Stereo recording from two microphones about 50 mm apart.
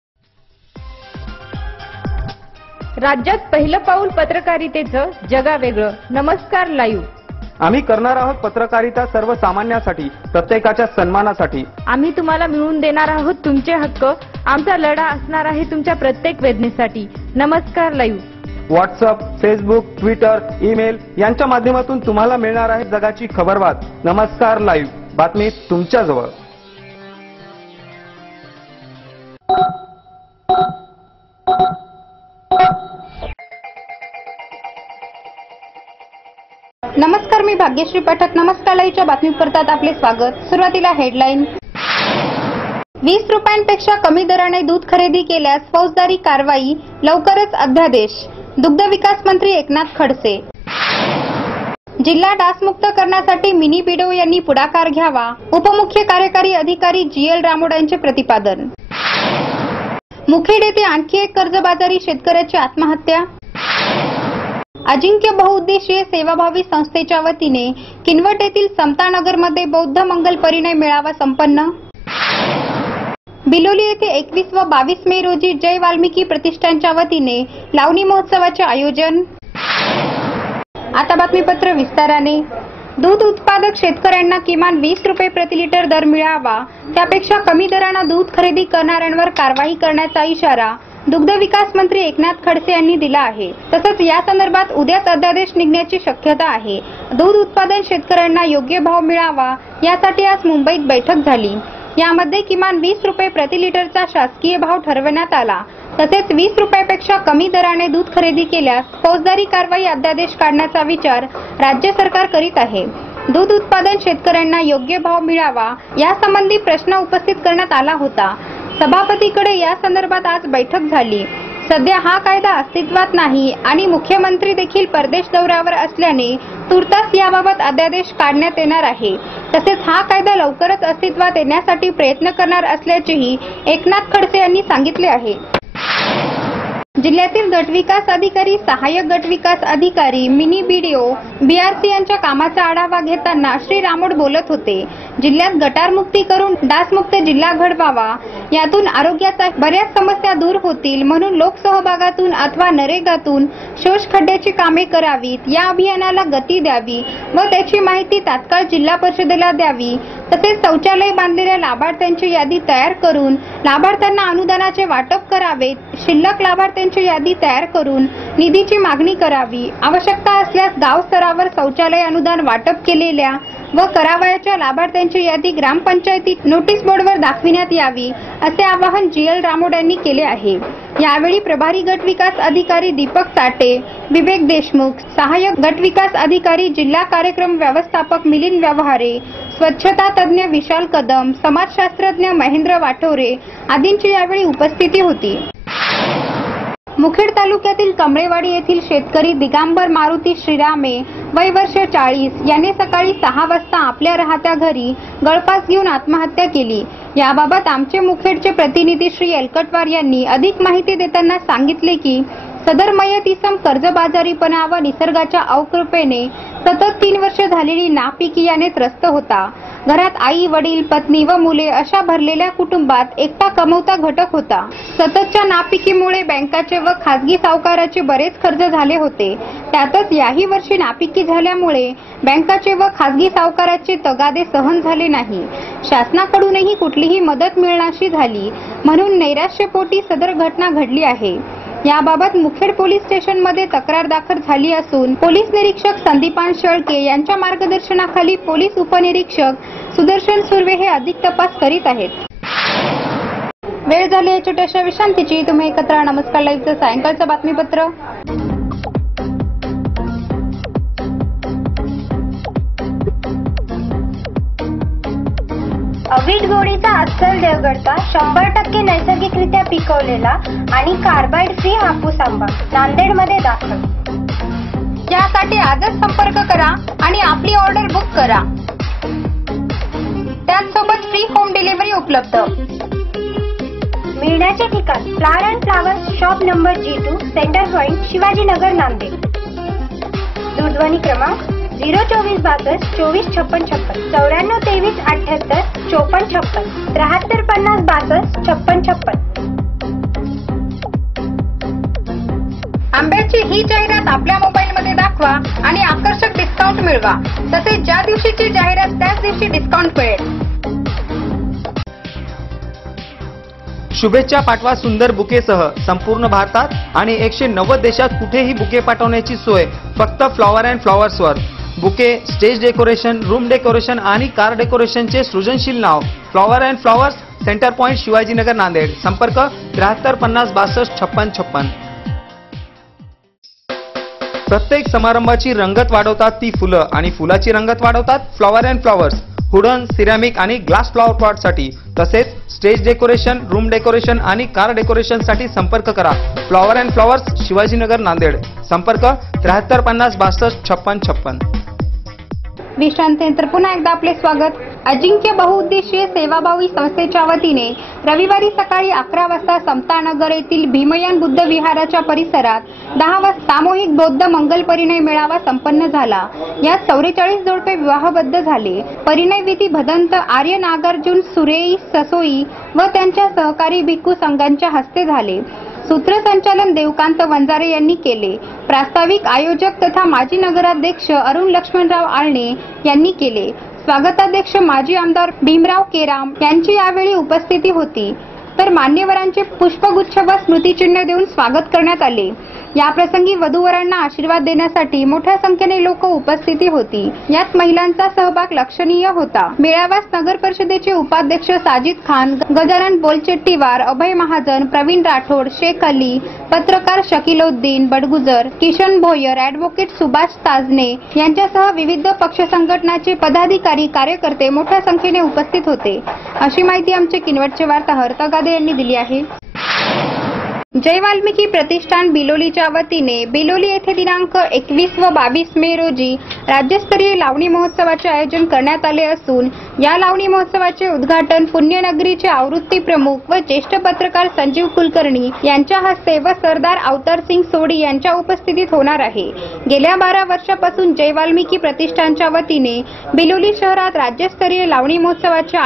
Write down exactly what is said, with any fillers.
राज्यात पहिलं पाऊल पत्रकारितेचं, जगावेगळं. नमस्कार लाईव्ह. आम्ही करणार आहोत पत्रकारिता सर्वसामान्यांसाठी, प्रत्येकाच्या सन्मानासाठी. आम्ही तुम्हाला मिळवून देणार आहोत तुमचे हक्क. आमचा लढा असणार आहे तुमच्या प्रत्येक वेदनेसाठी. नमस्कार live. WhatsApp, Facebook, Twitter, email यांच्या माध्यमातून तुम्हाला मिळणार आहे जगाची खबरबात. नमस्कार लाईव्ह, बातमी तुमच्या जवळ. नमस्कार, मी भाग्यश्री पाठक. नमस्कार लाईव्हच्या बातमीपत्रात आपले स्वागत. सुरुवातीला हेडलाईन. वीस रुपयांपेक्षा कमी दराने दूध खरेदी केल्यास फौजदारी कारवाई, लवकरच अध्यादेश. दुग्ध विकास मंत्री एकनाथ खडसे. जिल्हा डासमुक्त करण्यासाठी मिनी बीडीओ यांनी पुढाकार घ्यावा, उपमुख्य कार्यकारी अधिकारी जी एल रामोड यांचे प्रतिपादन. मुखेड येथे आणखी एक कर्जबाजारी शेतकऱ्याची आत्महत्या. अजिंक्य बहुउद्देशीय सेवाभावी संस्थेच्या वतीने किनवट येथील समतानगरमध्ये बौद्ध मंगल परिणय मेळावा संपन्न. बिलोली येथे एकवीस व बावीस मे रोजी जय वाल्मिकी प्रतिष्ठानच्या वतीने लावणी महोत्सवाचे आयोजन. आता बातमीपत्र विस्ताराने. दूध उत्पादक शेतकऱ्यांना किमान वीस रुपये प्रति लिटर दर मिळावा, त्यापेक्षा कमी दराने दूध खरेदी करणाऱ्यांवर कारवाई करण्याचा इशारा दुग्ध विकास मंत्री एकनाथ खडसे यांनी दिला आहे. तसंच या संदर्भात उद्याच अध्यादेश निघण्याची शक्यता आहे. दूध उत्पादन शेतकऱ्यांना योग्य भाव मिळावा यासाठी आज मुंबईत बैठक झाली. यामध्ये किमान वीस रुपये प्रति लिटरचा शासकीय भाव ठरवण्यात आला. तसेच वीस रुपयापेक्षा कमी दराने दूध खरेदी केल्यास फौजदारी कारवाई अध्यादेश काढण्याचा विचार राज्य सरकार करीत आहे. दूध उत्पादन शेतकऱ्यांना योग्य भाव मिळावा यासंबंधी प्रश्न उपस्थित करण्यात आला होता. सभापतीकडे या संदर्भात आज बैठक झाली. सध्या हा कायदा अस्तित्वात नाही आणि मुख्यमंत्री देखील परदेश दौऱ्यावर असल्याने तुर्तास याबाबत अध्यादेश काढण्यात येणार आहे. तसेच हा कायदा लवकरच अस्तित्वात येण्यासाठी प्रयत्न करणार असल्याचेही एकनाथ खडसे यांनी सांगितले आहे. जिल्ह्यातील गटविकास अधिकारी, सहाय्यक गटविकास अधिकारी, मिनी बीडीओ, बीआरसी यांच्या कामाचा आढावा घेताना श्री रामोड बोलत होते. जिल्ह्यात गटारमुक्ती करून डासमुक्त जिल्हा घडवावा, यातून आरोग्याच्या बऱ्याच समस्या दूर होतील म्हणून लोकसहभागातून अथवा नरेगातून शोषखड्ड्याची कामे करावीत, या अभियानाला गती द्यावी व त्याची माहिती तात्काळ जिल्हा परिषदेला द्यावी. तसेच शौचालय बांधलेल्या लाभार्थ्यांची यादी तयार करून लाभार्थ्यांना अनुदानाचे वाटप करावे. शिल्लक लाभार्थ्यांची यादी तयार करून निधीची मागणी करावी. आवश्यकता असल्यास गाव स्तरावर शौचालय अनुदान वाटप केलेल्या व करावयाच्या लाभार्थ्यांची यादी ग्रामपंचायतीत नोटीस बोर्डवर दाखविण्यात यावी, असे आवाहन जी एल रामोड यांनी केले आहे. यावेळी प्रभारी गट विकास अधिकारी दीपक साठे, विवेक देशमुख, सहाय्यक गट विकास अधिकारी, जिल्हा कार्यक्रम व्यवस्थापक मिलिंद व्यवहारे, स्वच्छता तज्ञ विशाल कदम, समाजशास्त्रज्ञ महेंद्र वाठोरे आदींची यावेळी उपस्थिती होती. मुखेड तालुक्यातील कमळेवाडी येथील शेतकरी दिगांबर मारुती श्रीरामे वय वर्ष चाळीस याने सकाळी सहा वाजता आपल्या राहत्या घरी गळफास घेऊन आत्महत्या केली. याबाबत आमचे मुखेडचे प्रतिनिधी श्री एलकटवार यांनी अधिक माहिती देताना सांगितले की सदर मयत इसम कर्जबाजारीपणा व निसर्गाच्या अवकृपेने सतत तीन वर्ष झालेली नापिकी याने त्रस्त होता. घरात आई, वडील, पत्नी व मुले अशा भरलेल्या कुटुंबात एकटा कमवता घटक होता. सततच्या नापिकीमुळे बँकाचे व खासगी सावकाराचे बरेच कर्ज झाले होते. त्यातच याही वर्षी नापिकी झाल्यामुळे बँकाचे व खासगी सावकाराचे तगादे सहन झाले नाही. शासनाकडूनही कुठलीही मदत मिळण्याशी झाली म्हणून नैराश्यपोटी सदर घटना घडली आहे. याबाबत मुखेड पोलीस स्टेशन मध्ये तक्रार दाखल झाली असून पोलीस निरीक्षक संदीपान शेळके यांच्या मार्गदर्शनाखाली पोलीस उपनिरीक्षक सुदर्शन सुर्वे हे अधिक तपास करीत आहेत। वेळ झाली आहे छोट्याशा विश्रांतीची। तुम्ही एकत्र नमस्कार लाईव्हचं सायंकाळचं बातमीपत्र। अवीट गोडीचा अस्सल देवगडचा शंभर टक्के नैसर्गिकरित्या पिकवलेला आणि कार्बाइड फ्री हापूस आंबा नांदेडमध्ये दाखल। यासाठी आजच संपर्क करा आणि आपली ऑर्डर बुक करा। त्याचसोबत फ्री होम डिलिव्हरी उपलब्ध। मिळण्याचे ठिकाण flower and flowers shop number G to centre point Shivajinagar Nanded. दूरध्वनी क्रमांक झिरो चोवीस बासष्ट चोवीस छप्पन छप्पन चौऱ्याण्णव तेवीस अठ्याहत्तर चोपन्न छप्पन त्र्याहत्तर पन्नास बासष्ट छप्पन छप्पन। आंब्याची ही जाहिरात आपल्या मोबाईल मध्ये दाखवा आणि आकर्षक डिस्काउंट मिळवा। तसेच ज्या दिवशीची जाहिरात त्याच दिवशी डिस्काउंट मिळेल। शुभेच्छा पाठवा सुंदर बुकेसह संपूर्ण भारतात आणि एकशे नव्वद देशात कुठेही बुके पाठवण्याची सोय फक्त flower and फ्लॉवर्सवर। Bouquet, stage decoration, room decoration आणि कार डेकोरेशनचे सृजनशील नाव flower and flowers, centre point Shivajinagar Nanded. संपर्क त्र्याहत्तर पन्नास बासष्ट छप्पन छप्पन। प्रत्येक समारंभाची रंगत वाढवतात ती फुलं आणि फुलाची रंगत वाढवतात flower and flowers. Wooden, ceramic आणि ग्लास फ्लॉवर पॉटसाठी तसेच स्टेज डेकोरेशन, रूम डेकोरेशन आणि कार डेकोरेशन साठी संपर्क करा flower and flowers, Shivajinagar Nanded. संपर्क त्र्याहत्तर पन्नास बासष्ट छप्पन छप्पन। विश्रांतीनंतर पुन्हा एकदा आपले स्वागत। अजिंक्य बहुउद्देशीय सेवाभावी संस्थेच्या वतीने रविवारी सकाळी अकरा वाजता समतानगर येथील भीमयान बुद्ध विहाराच्या परिसरात दहा वाजता सामूहिक बौद्ध मंगल परिणय मेळावा संपन्न झाला। यात चौवेचाळीस जोडपे विवाहबद्ध झाले। परिणय विधी भदंत आर्य नागार्जुन सुरेई ससोई व त्यांच्या सहकारी भिक्खू संघांच्या हस्ते झाले। सूत्रसंचालन देवकांत वंजारे यांनी केले। प्रास्ताविक आयोजक तथा माजी नगराध्यक्ष अरुण लक्ष्मणराव आळणे यांनी केले। स्वागताध्यक्ष माजी आमदार भीमराव केराम यांची यावेळी उपस्थिती होती, तर मान्यवरांचे पुष्पगुच्छ व स्मृतिचिन्ह देऊन स्वागत करण्यात आले। या प्रसंगी वधूवरांना आशीर्वाद देण्यासाठी मोठ्या संख्येने लोक उपस्थिती होती। यात महिलांचा सहभाग लक्षणीय होता। मेळाव्यास नगर परिषदेचे उपाध्यक्ष साजिद खान, गजानन बोलचेट्टीवार, अभय महाजन, प्रवीण राठोड, शेख अली, पत्रकार शकीलोद्दीन बडगुजर, किशन भोयर, ॲडव्होकेट सुभाष ताजने यांच्यासह विविध पक्ष संघटनाचे पदाधिकारी, कार्यकर्ते मोठ्या संख्येने उपस्थित होते, अशी माहिती आमचे किनवटचे वार्ताहर तगादे यांनी दिली आहे। जय वाल्मिकी प्रतिष्ठान बिलोलीच्या वतीने बिलोली येथे दिनांक एकवीस व बावीस मे रोजी राज्यस्तरीय लावणी महोत्सवाचे आयोजन करण्यात आले असून या लावणी महोत्सवाचे उद्घाटन पुण्यनगरीचे आवृत्ती प्रमुख व ज्येष्ठ पत्रकार संजीव कुलकर्णी यांच्या हस्ते व सरदार अवतार सिंग सोडी यांच्या उपस्थितीत होणार आहे। गेल्या बारा वर्षापासून जय वाल्मिकी प्रतिष्ठानच्या वतीने बिलोली शहरात राज्यस्तरीय लावणी महोत्सवाचे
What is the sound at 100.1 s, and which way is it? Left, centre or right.
A woman's voice, left.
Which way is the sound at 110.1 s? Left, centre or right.
Left.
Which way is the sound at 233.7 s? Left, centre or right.
Left.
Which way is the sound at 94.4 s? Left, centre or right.
Left.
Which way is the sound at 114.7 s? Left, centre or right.
Left.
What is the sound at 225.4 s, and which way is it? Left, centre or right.
A woman's voice, left.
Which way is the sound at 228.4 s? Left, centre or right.
Left.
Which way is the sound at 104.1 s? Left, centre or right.
Centre.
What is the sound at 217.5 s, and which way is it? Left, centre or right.
A woman's voice, left.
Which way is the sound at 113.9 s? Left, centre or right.
Left.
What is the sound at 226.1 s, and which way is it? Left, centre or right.
A woman's voice, centre.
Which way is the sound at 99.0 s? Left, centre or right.
Centre.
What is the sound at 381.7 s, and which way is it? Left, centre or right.
A woman's voice, left.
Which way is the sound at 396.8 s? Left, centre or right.
Left.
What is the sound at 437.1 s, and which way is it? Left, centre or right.
A woman's voice, left.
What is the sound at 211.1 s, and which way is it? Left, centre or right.
A woman's voice, left.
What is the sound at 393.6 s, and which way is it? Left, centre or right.
A woman's voice, left.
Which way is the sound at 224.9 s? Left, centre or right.
Left.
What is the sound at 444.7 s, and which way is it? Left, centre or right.
A woman's voice, left.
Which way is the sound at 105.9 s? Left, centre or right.
Left.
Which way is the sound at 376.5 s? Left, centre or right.
Left.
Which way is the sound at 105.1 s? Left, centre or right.
Left.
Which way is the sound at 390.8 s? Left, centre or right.
Centre.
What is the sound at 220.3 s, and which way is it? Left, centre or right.
A woman's voice, left.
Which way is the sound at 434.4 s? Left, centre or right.
Centre.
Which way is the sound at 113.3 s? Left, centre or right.
Left.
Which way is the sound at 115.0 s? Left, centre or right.
Centre.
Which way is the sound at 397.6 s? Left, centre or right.
Left.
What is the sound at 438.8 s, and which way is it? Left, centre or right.
A woman's voice, centre.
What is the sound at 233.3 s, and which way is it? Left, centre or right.
A woman's voice, left.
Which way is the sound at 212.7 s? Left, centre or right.
Left.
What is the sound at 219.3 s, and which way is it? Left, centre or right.
A woman's voice, left.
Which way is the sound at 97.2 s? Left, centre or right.
Left.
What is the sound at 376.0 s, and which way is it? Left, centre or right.
A woman's voice, left.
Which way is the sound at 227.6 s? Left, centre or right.
Left.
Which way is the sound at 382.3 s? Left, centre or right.
Left.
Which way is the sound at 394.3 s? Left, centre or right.
Left.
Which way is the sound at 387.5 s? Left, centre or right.
Left.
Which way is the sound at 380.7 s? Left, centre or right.
Left.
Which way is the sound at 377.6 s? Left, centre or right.
Left.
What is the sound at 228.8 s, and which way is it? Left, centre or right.
A woman's voice, centre.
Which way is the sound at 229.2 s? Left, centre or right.
Left.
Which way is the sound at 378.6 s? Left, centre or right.
Left.